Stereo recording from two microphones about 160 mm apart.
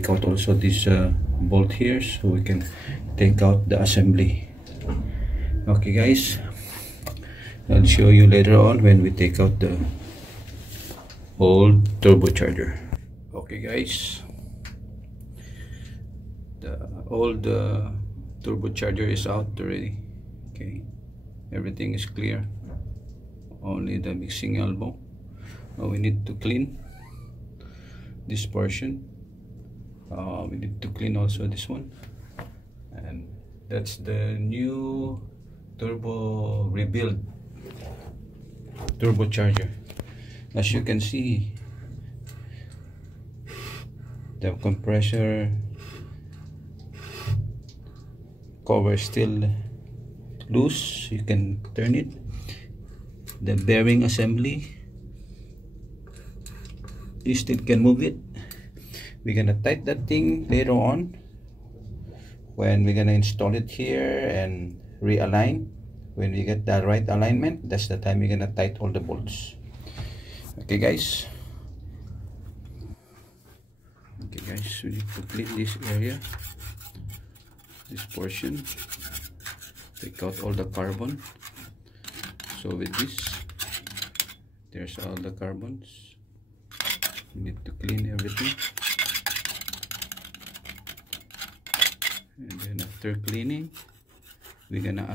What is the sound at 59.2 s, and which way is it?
Speech, 10° left (ahead or behind).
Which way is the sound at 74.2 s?
15° left (ahead or behind).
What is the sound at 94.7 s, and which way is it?
Speech, centre (ahead or behind).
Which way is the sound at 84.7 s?
5° left (ahead or behind).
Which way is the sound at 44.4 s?
Centre (ahead or behind).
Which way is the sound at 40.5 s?
5° left (ahead or behind).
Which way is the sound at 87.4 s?
10° left (ahead or behind).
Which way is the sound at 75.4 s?
10° left (ahead or behind).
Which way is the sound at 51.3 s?
10° right (ahead or behind).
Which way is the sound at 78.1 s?
5° left (ahead or behind).